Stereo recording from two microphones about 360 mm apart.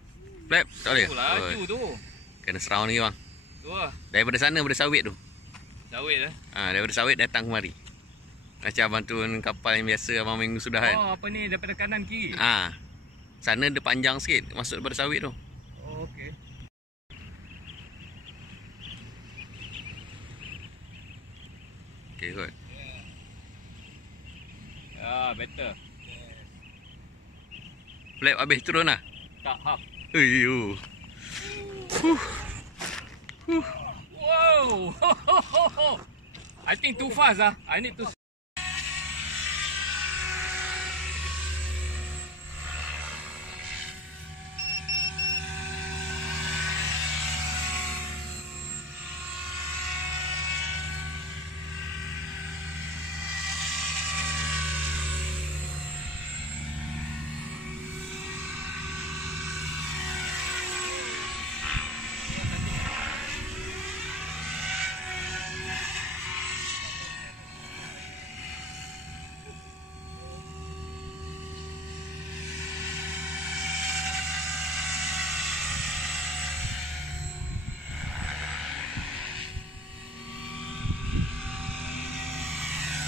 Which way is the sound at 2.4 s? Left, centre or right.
Centre.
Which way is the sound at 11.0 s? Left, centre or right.
Right.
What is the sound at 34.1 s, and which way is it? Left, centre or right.
Speech, right.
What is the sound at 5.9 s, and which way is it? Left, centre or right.
Speech, centre.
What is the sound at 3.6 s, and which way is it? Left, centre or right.
Speech, centre.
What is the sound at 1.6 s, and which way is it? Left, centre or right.
Speech, centre.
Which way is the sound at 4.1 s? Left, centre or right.
Centre.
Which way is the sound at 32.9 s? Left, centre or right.
Centre.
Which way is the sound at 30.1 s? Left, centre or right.
Centre.